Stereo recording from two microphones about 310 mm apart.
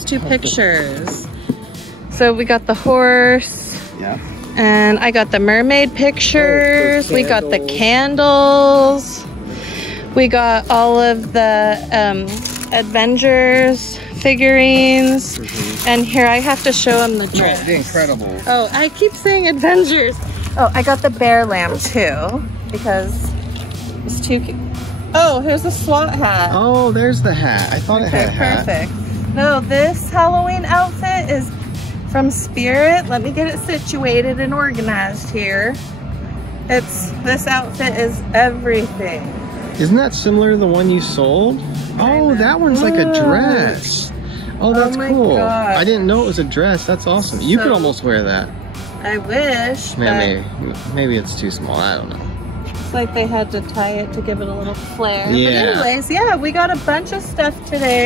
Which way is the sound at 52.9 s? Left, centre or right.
Centre.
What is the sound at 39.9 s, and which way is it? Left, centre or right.
Speech, centre.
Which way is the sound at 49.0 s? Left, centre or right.
Centre.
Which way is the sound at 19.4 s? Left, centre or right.
Centre.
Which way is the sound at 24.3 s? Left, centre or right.
Right.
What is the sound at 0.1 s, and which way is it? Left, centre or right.
Speech, centre.